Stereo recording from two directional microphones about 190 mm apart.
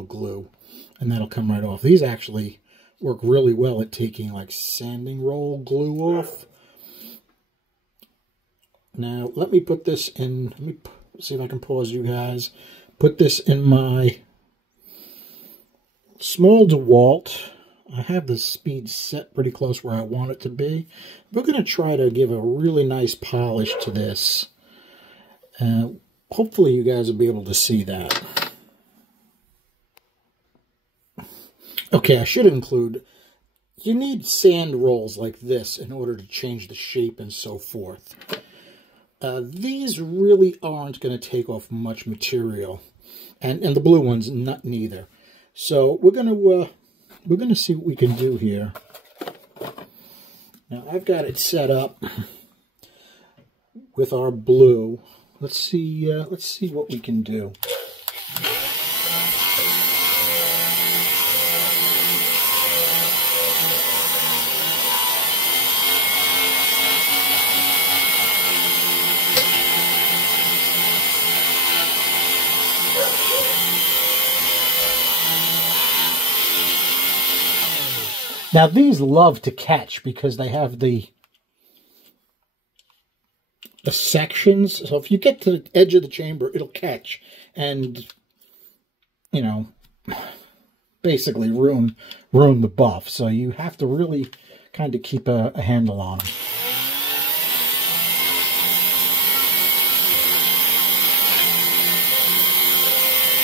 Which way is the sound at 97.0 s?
20° right (ahead or behind).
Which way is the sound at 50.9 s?
40° right (ahead or behind).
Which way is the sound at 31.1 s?
20° right (ahead or behind).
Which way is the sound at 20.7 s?
35° right (ahead or behind).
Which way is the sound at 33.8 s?
30° right (ahead or behind).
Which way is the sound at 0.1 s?
30° right (ahead or behind).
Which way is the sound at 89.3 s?
30° right (ahead or behind).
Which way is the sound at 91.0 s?
35° right (ahead or behind).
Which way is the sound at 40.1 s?
30° right (ahead or behind).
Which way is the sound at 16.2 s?
35° right (ahead or behind).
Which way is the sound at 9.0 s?
35° right (ahead or behind).